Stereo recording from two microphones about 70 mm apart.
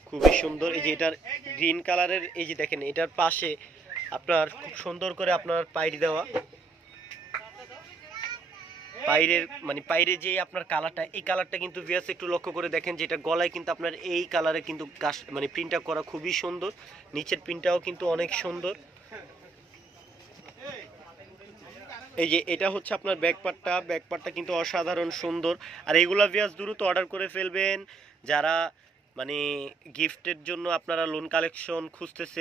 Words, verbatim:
খুবই সুন্দর। এই যে এটার গ্রিন কালারের, এই যে দেখেন এটার পাশে আপনার খুব সুন্দর করে আপনার পাইরি দেওয়া, পাইরের মানে পাইরে যে আপনার কালারটা, এই কালারটা কিন্তু ভিউয়ার্স একটু লক্ষ্য করে দেখেন যে এটা গলায় কিন্তু আপনার এই কালারে কিন্তু গাছ মানে প্রিন্টটা করা খুবই সুন্দর। নিচের প্রিন্টটাও কিন্তু অনেক সুন্দর। এই যে এটা হচ্ছে আপনার ব্যাকপার্টটা, ব্যাকপার্টটা কিন্তু অসাধারণ সুন্দর। আর এইগুলা ভিউয়ার্স দ্রুত অর্ডার করে ফেলবেন যারা মানে গিফটের জন্য আপনারা লোন কালেকশন খুঁজতেছে।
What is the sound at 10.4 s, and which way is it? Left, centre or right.
A man's voice, centre.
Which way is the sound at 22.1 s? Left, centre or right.
Centre.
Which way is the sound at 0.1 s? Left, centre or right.
Centre.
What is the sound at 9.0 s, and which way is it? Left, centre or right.
A man's voice, centre.